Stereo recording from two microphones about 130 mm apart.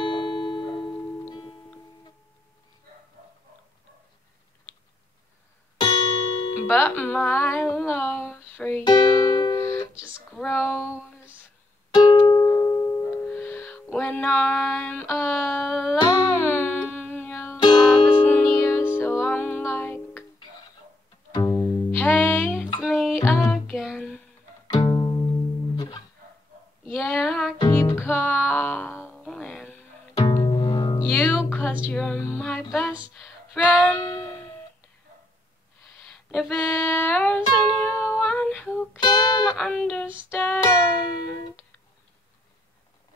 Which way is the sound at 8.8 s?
35° left (ahead or behind).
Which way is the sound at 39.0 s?
30° left (ahead or behind).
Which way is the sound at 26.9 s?
Centre (ahead or behind).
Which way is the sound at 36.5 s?
15° left (ahead or behind).